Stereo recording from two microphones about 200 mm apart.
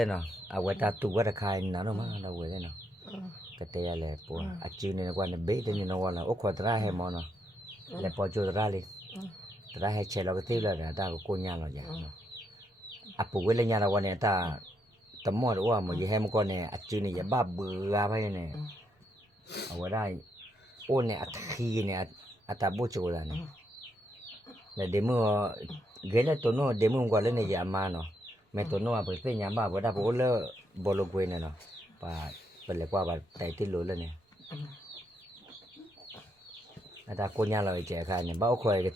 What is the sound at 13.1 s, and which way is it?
Speech, 15° right (ahead or behind).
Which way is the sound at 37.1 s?
15° right (ahead or behind).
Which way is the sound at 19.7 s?
15° right (ahead or behind).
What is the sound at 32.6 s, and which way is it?
Speech, 15° right (ahead or behind).